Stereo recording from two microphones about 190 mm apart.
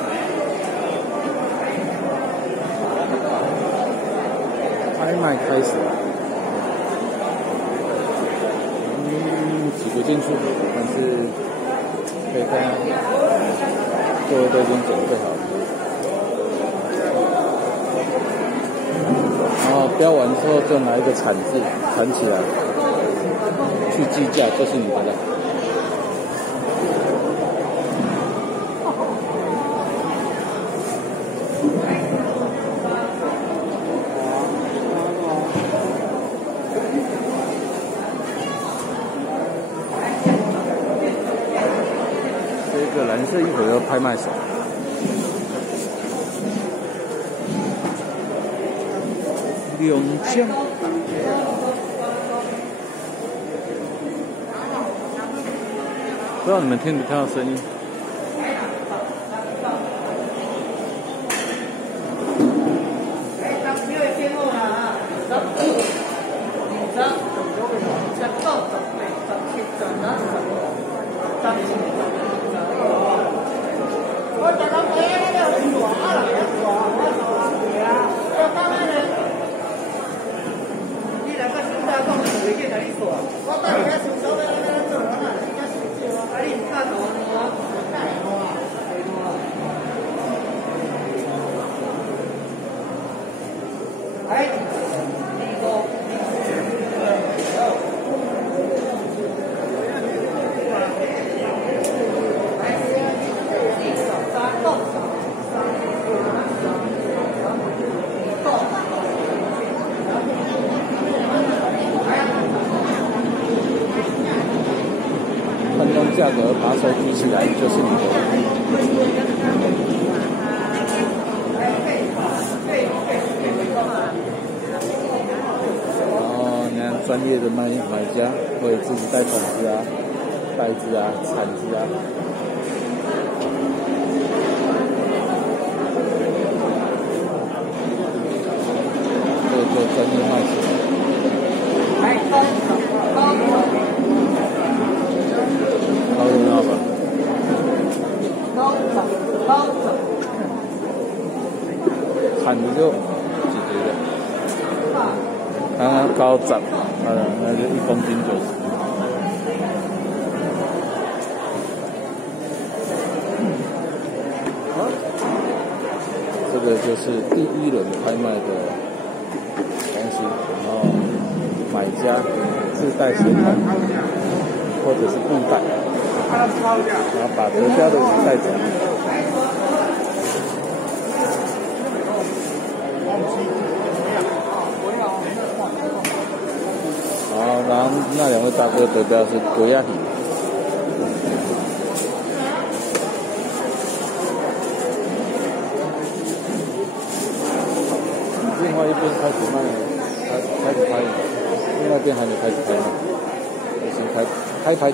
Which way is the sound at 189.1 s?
25° right (ahead or behind).